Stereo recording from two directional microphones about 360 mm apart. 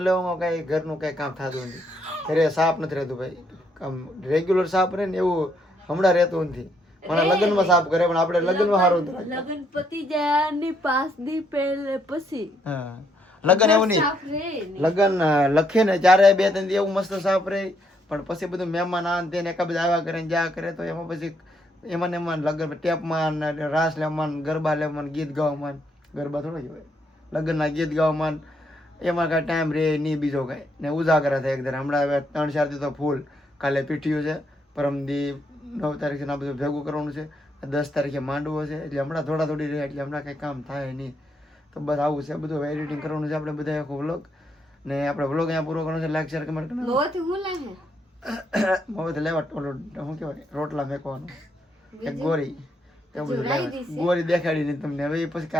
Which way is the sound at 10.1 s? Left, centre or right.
Centre.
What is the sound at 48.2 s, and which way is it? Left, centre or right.
A man's voice, centre.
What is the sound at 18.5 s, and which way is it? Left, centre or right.
A man's voice, centre.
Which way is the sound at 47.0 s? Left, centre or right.
Centre.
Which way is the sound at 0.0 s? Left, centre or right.
Centre.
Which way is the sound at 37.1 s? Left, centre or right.
Centre.